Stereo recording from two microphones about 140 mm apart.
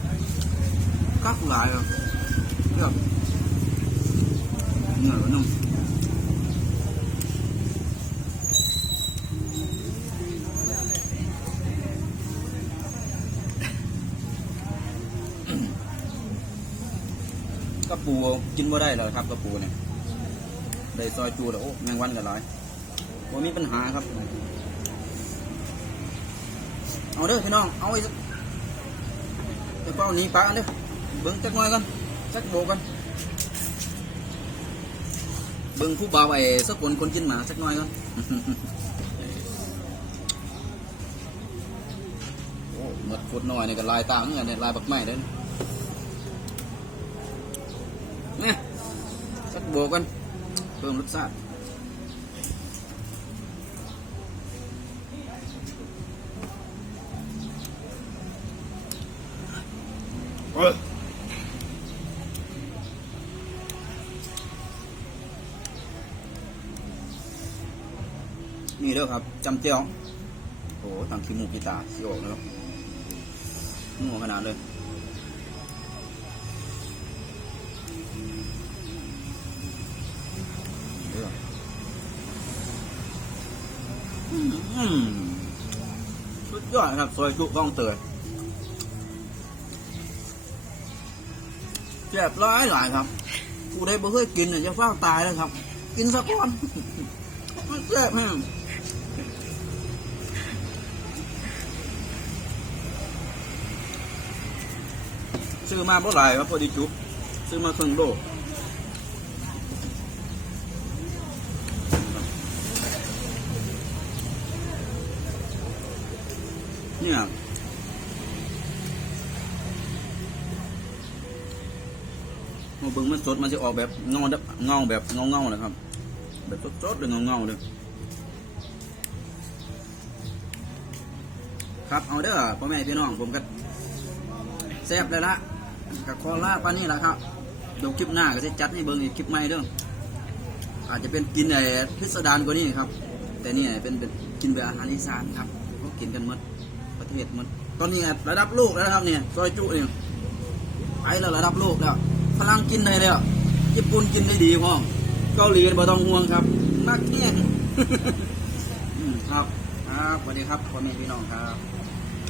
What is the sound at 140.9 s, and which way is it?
Speech, 20° left (ahead or behind).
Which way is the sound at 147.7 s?
25° left (ahead or behind).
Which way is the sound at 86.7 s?
15° left (ahead or behind).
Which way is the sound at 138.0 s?
20° left (ahead or behind).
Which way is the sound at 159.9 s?
20° left (ahead or behind).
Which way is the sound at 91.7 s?
20° left (ahead or behind).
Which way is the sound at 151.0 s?
25° left (ahead or behind).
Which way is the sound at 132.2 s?
25° left (ahead or behind).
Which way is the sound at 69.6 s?
20° left (ahead or behind).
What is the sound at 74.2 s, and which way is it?
Speech, 15° left (ahead or behind).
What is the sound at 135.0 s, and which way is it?
Speech, 25° left (ahead or behind).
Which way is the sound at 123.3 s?
25° left (ahead or behind).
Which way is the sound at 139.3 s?
20° left (ahead or behind).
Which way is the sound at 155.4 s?
20° left (ahead or behind).